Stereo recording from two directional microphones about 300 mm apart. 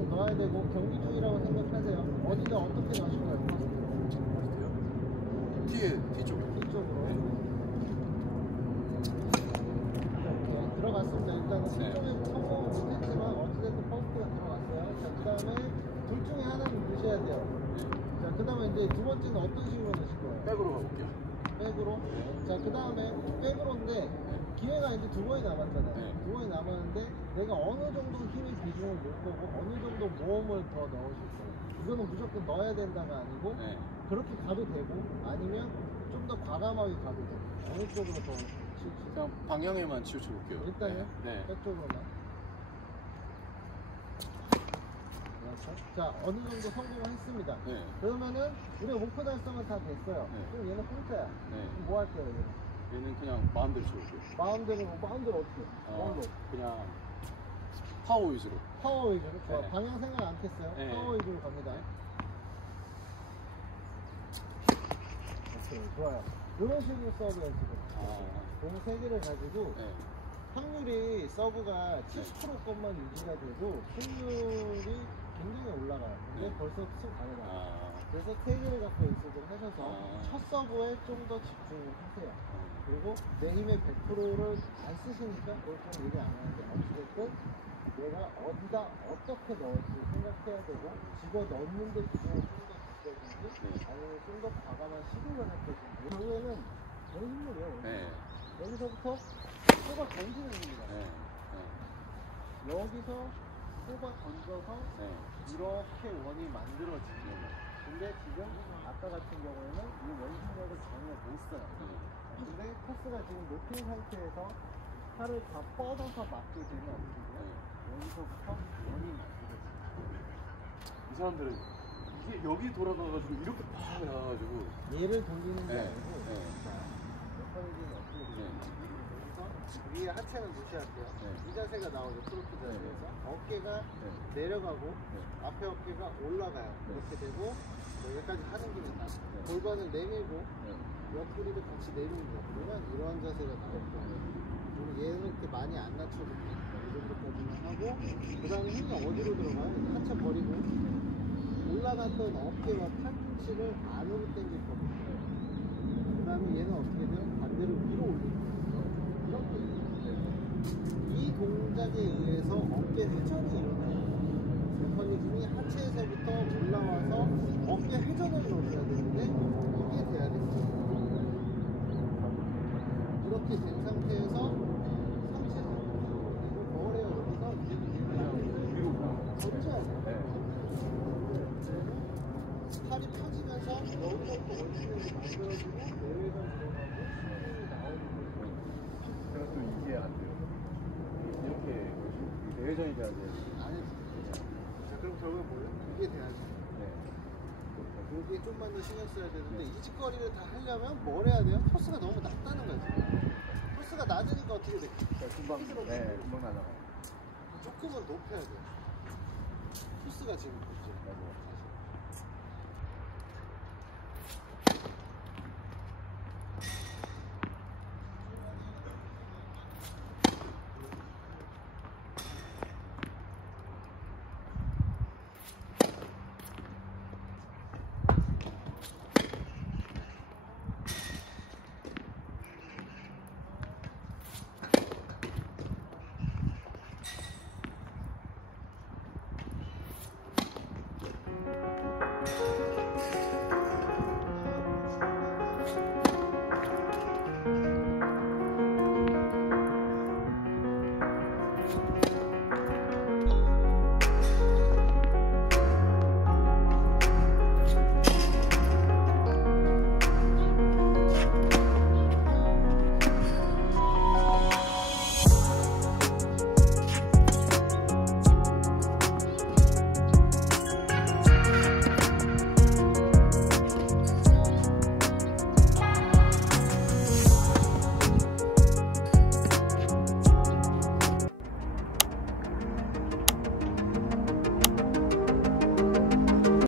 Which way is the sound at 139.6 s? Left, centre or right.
Centre.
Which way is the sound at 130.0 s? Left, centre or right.
Centre.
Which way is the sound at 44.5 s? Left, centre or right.
Centre.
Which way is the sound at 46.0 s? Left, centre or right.
Centre.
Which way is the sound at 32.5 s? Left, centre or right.
Centre.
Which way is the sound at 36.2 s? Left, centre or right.
Centre.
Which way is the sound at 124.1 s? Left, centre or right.
Centre.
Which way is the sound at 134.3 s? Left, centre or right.
Centre.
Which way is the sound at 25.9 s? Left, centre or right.
Centre.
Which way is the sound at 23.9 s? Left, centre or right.
Centre.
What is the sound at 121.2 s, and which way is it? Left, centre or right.
Speech, centre.